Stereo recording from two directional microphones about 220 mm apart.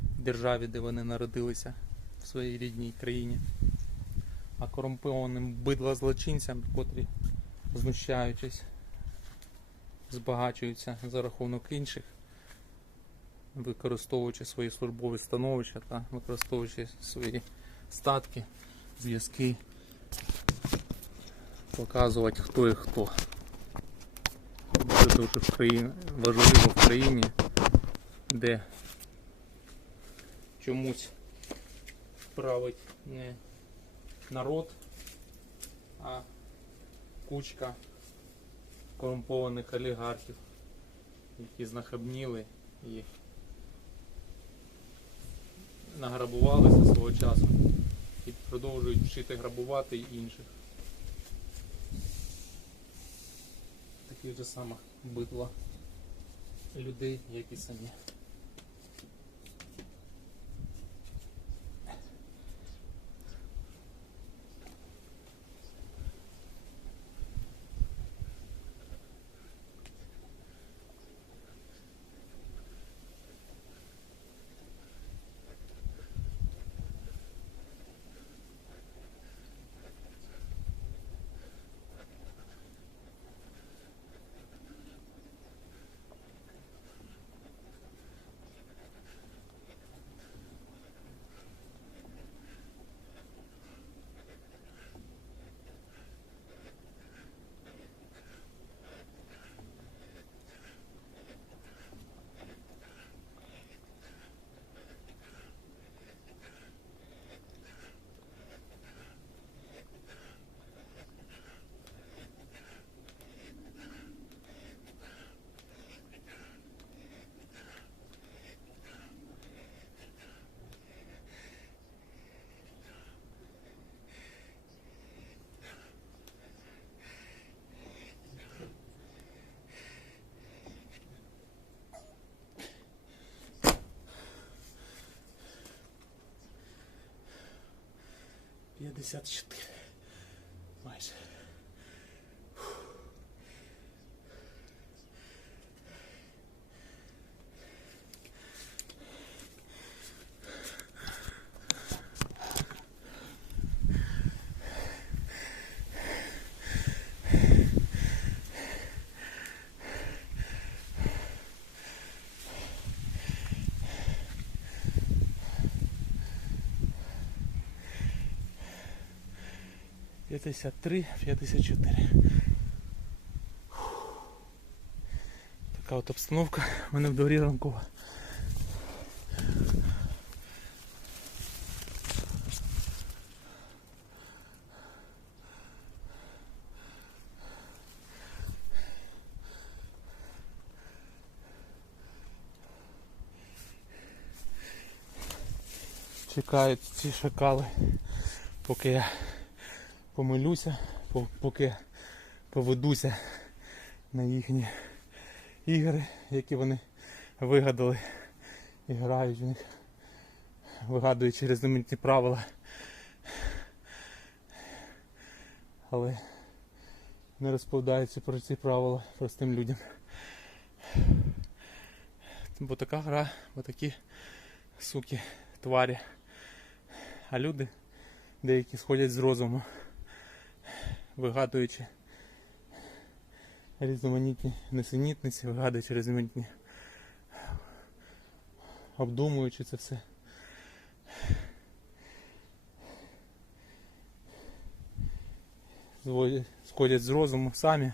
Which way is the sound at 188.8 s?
45° right (ahead or behind).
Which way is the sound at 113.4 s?
Centre (ahead or behind).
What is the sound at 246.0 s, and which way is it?
Speech, 20° left (ahead or behind).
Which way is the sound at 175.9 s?
Centre (ahead or behind).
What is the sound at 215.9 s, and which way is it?
Speech, 15° left (ahead or behind).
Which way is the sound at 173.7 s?
20° left (ahead or behind).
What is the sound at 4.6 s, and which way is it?
Speech, 10° left (ahead or behind).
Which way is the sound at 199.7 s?
15° left (ahead or behind).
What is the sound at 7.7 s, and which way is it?
Speech, 10° left (ahead or behind).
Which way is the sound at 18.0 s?
15° right (ahead or behind).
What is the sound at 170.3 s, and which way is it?
Speech, centre (ahead or behind).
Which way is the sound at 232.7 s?
20° left (ahead or behind).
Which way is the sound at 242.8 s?
20° left (ahead or behind).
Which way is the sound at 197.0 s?
10° right (ahead or behind).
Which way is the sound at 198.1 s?
20° right (ahead or behind).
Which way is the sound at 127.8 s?
Centre (ahead or behind).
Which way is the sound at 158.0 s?
45° left (ahead or behind).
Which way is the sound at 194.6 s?
40° right (ahead or behind).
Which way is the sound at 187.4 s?
20° right (ahead or behind).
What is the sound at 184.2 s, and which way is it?
Gasp, 20° right (ahead or behind).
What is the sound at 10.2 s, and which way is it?
Speech, 5° left (ahead or behind).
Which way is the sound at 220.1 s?
Centre (ahead or behind).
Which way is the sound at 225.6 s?
5° left (ahead or behind).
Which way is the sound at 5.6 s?
5° right (ahead or behind).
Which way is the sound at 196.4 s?
5° left (ahead or behind).